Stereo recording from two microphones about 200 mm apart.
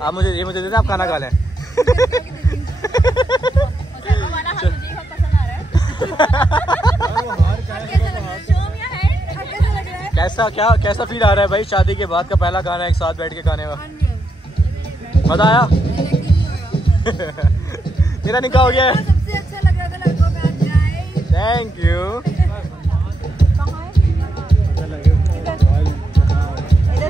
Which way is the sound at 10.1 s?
20° left (ahead or behind).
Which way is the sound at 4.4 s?
35° left (ahead or behind).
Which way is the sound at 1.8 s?
15° left (ahead or behind).